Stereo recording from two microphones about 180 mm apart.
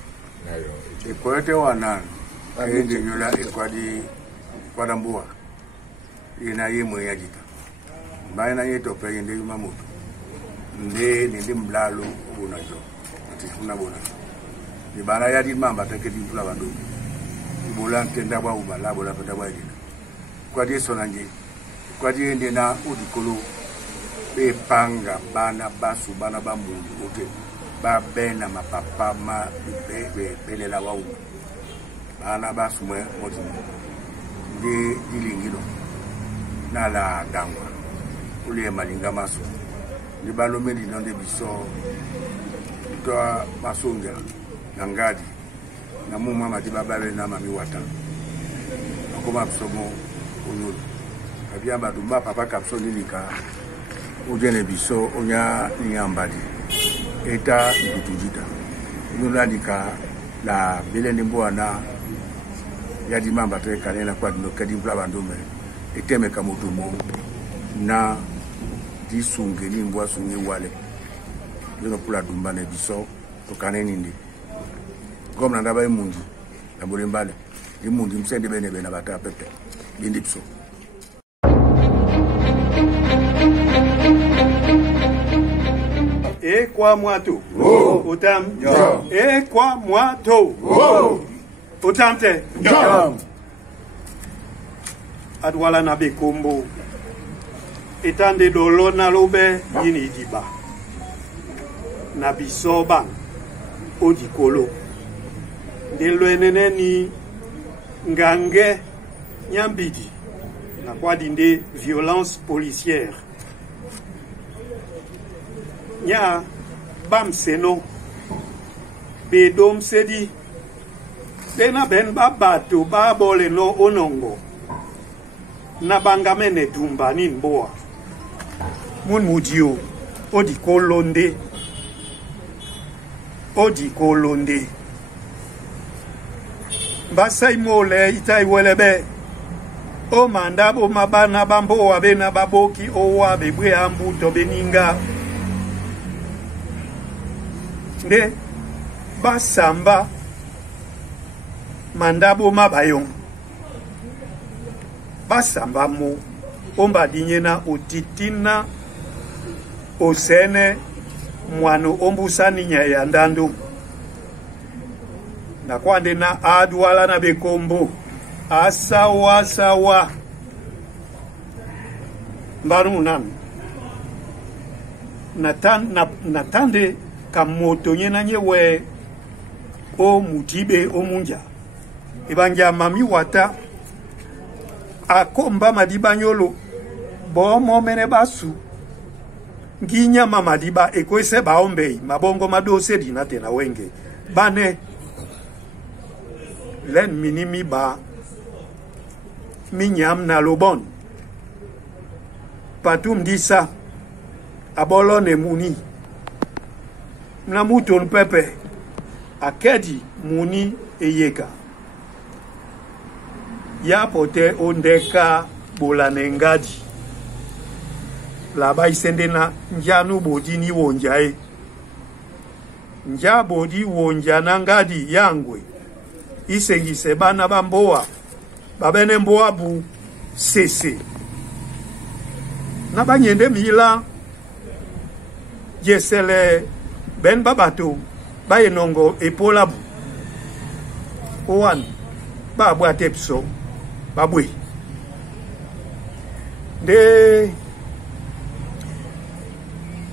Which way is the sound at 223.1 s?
5° left (ahead or behind).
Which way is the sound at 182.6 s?
Centre (ahead or behind).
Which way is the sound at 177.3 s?
15° left (ahead or behind).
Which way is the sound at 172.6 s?
10° left (ahead or behind).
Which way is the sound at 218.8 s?
Centre (ahead or behind).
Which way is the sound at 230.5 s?
Centre (ahead or behind).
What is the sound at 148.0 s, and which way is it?
Speech, 15° left (ahead or behind).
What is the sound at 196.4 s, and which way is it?
A man's voice, centre (ahead or behind).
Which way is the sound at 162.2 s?
15° left (ahead or behind).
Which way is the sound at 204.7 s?
Centre (ahead or behind).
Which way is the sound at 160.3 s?
15° left (ahead or behind).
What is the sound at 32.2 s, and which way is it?
A man's voice, centre (ahead or behind).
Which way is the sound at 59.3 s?
Centre (ahead or behind).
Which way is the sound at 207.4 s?
Centre (ahead or behind).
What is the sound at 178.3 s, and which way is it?
A man's voice, 10° left (ahead or behind).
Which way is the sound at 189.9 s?
Centre (ahead or behind).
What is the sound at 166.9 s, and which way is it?
A man's voice, 15° left (ahead or behind).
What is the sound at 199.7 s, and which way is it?
A man's voice, centre (ahead or behind).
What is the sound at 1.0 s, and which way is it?
A man's voice, centre (ahead or behind).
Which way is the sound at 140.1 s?
Centre (ahead or behind).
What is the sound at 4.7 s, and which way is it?
A man's voice, centre (ahead or behind).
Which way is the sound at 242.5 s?
10° left (ahead or behind).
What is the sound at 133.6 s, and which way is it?
Speech, centre (ahead or behind).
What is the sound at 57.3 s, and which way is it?
A man's voice, centre (ahead or behind).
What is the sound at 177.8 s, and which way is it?
Speech, 35° left (ahead or behind).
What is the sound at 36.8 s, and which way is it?
A man's voice, centre (ahead or behind).